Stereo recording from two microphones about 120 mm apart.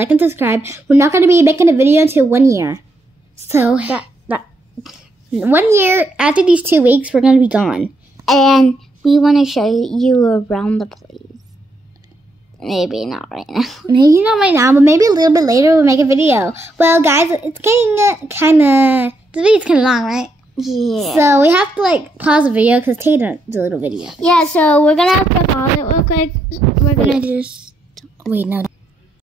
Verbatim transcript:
like and subscribe. We're not going to be making a video until one year. So, that, that, one year, after these two weeks, we're going to be gone. And we want to show you around the place. Maybe not right now. Maybe not right now, but maybe a little bit later we'll make a video. Well, guys, it's getting uh, kind of, the video's kind of long, right? Yeah. So we have to, like, pause the video because Tatum did a little video. Yeah, so we're going to have to pause it real quick. We're going to just, wait, no.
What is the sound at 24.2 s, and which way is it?
A child's voice, 5° left (ahead or behind).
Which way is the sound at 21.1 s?
25° right (ahead or behind).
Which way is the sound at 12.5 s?
Centre (ahead or behind).